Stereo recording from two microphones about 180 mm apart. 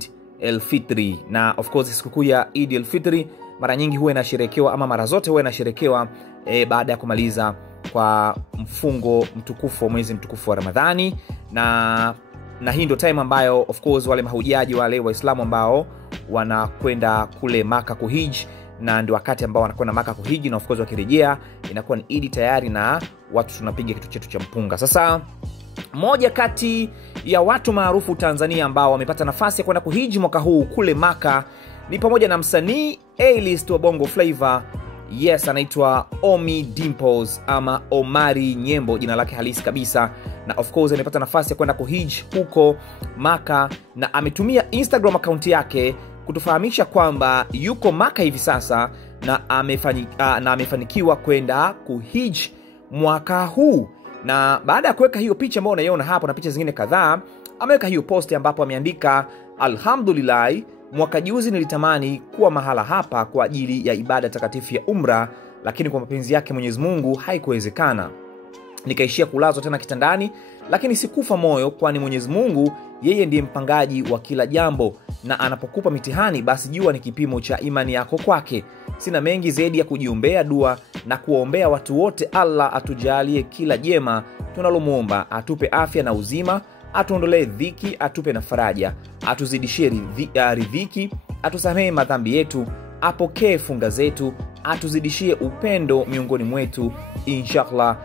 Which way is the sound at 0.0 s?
15° left (ahead or behind).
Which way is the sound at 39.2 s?
20° left (ahead or behind).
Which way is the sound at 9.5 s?
15° left (ahead or behind).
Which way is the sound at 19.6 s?
15° left (ahead or behind).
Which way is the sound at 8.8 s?
Centre (ahead or behind).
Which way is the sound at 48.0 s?
15° left (ahead or behind).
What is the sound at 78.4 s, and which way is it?
Speech, 10° left (ahead or behind).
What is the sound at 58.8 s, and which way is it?
Speech, 10° left (ahead or behind).